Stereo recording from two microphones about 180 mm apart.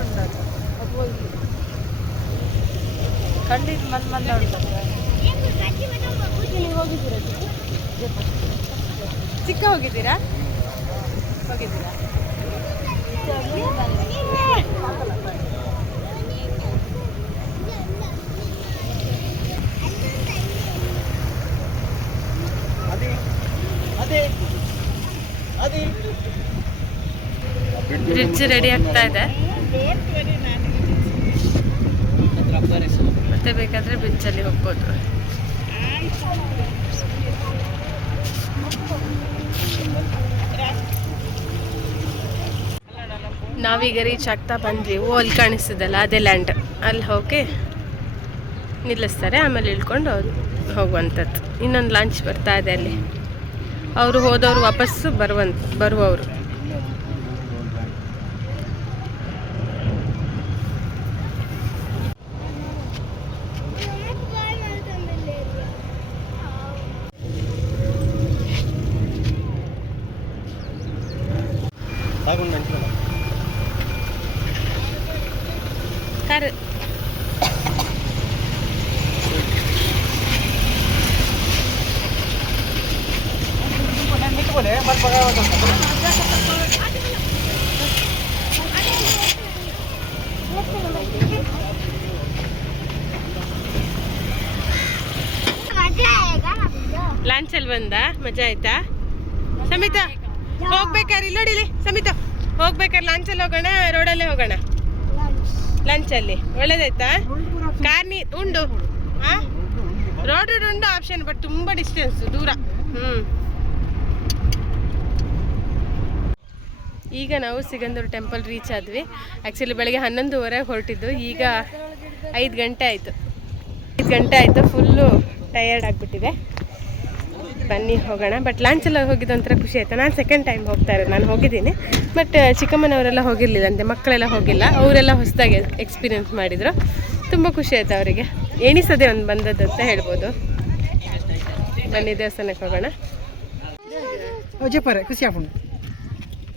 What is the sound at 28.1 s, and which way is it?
Speech, centre (ahead or behind).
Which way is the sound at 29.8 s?
70° right (ahead or behind).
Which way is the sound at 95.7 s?
45° left (ahead or behind).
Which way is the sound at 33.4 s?
5° left (ahead or behind).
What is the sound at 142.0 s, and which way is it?
Speech, 5° right (ahead or behind).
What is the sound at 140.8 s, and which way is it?
Clip-clop, 65° right (ahead or behind).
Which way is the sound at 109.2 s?
20° left (ahead or behind).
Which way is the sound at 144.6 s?
50° left (ahead or behind).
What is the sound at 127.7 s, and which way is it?
Speech, 5° right (ahead or behind).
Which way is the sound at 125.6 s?
5° right (ahead or behind).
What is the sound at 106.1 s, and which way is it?
Speech, 5° left (ahead or behind).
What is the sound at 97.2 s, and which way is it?
A woman's voice, 5° left (ahead or behind).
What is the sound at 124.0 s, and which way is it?
Speech, 5° right (ahead or behind).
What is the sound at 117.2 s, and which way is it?
Speech, 5° right (ahead or behind).